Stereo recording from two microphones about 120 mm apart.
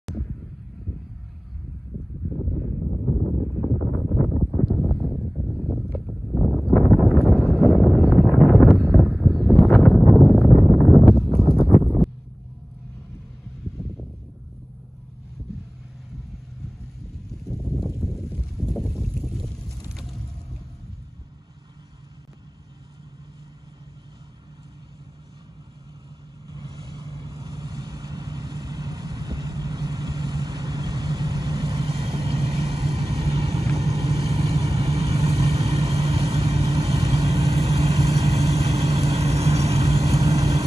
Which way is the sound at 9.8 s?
Centre (ahead or behind).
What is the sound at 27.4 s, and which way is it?
Vehicle, 35° right (ahead or behind).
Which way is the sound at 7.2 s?
20° right (ahead or behind).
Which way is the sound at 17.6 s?
5° left (ahead or behind).